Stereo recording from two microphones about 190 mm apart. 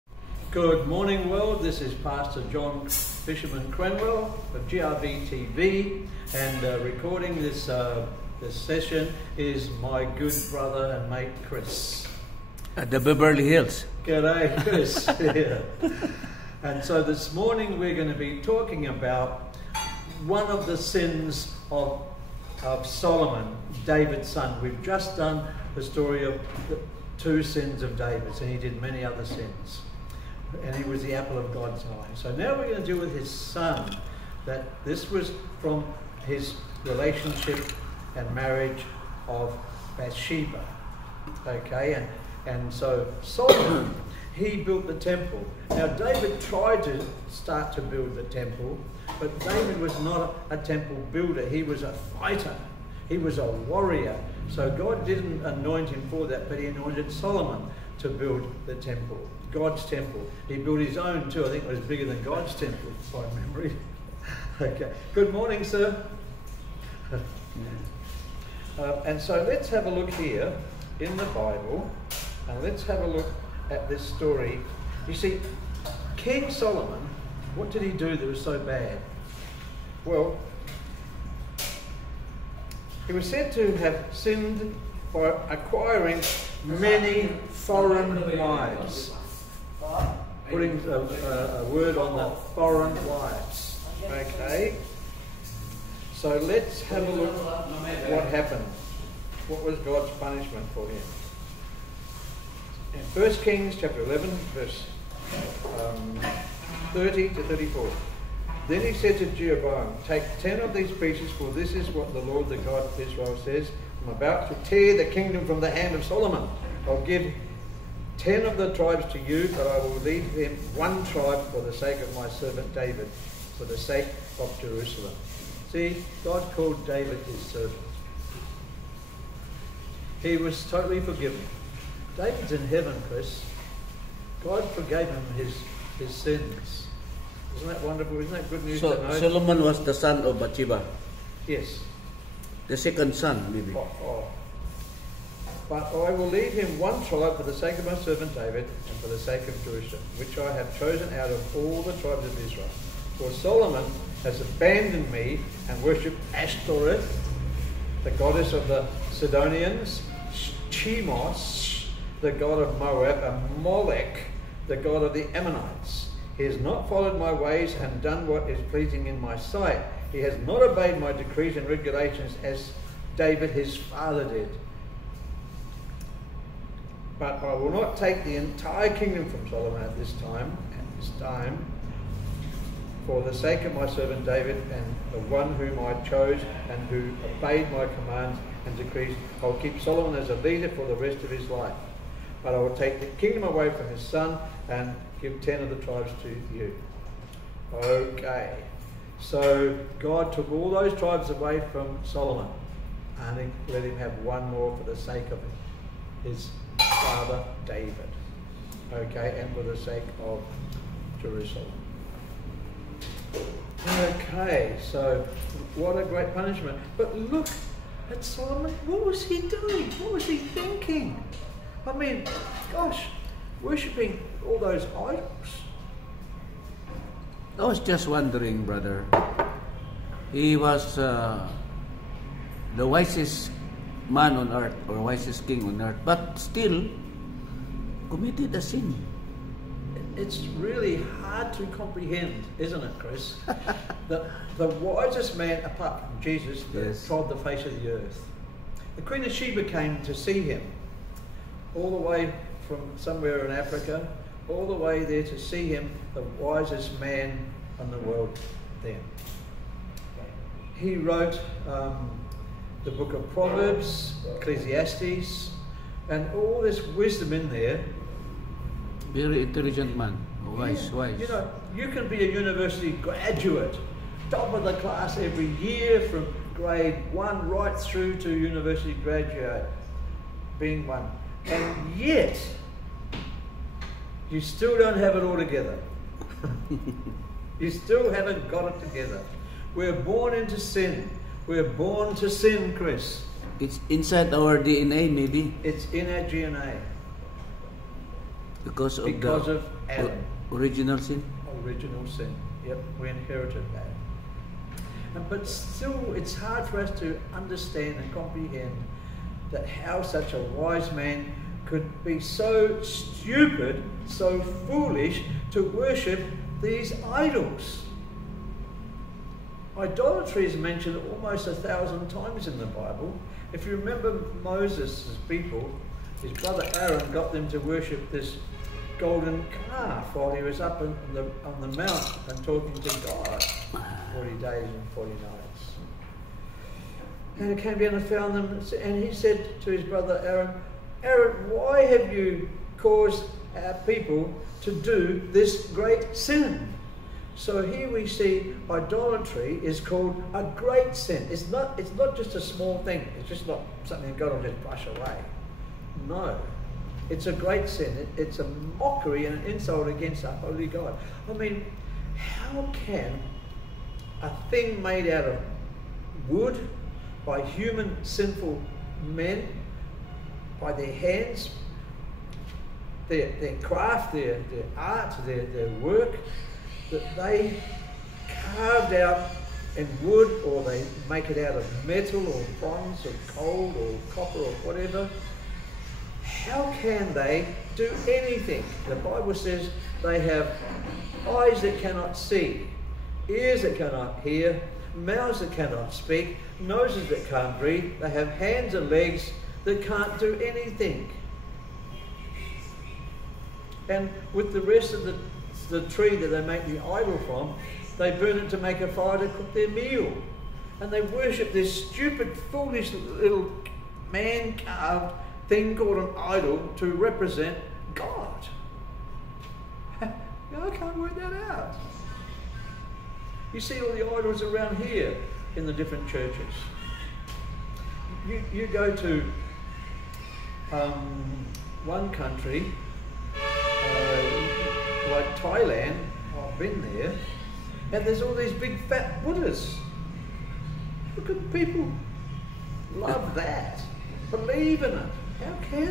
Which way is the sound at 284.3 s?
Centre (ahead or behind).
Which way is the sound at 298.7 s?
20° left (ahead or behind).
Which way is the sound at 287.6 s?
Centre (ahead or behind).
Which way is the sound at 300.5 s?
20° left (ahead or behind).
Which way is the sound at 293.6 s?
25° left (ahead or behind).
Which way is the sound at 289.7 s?
Centre (ahead or behind).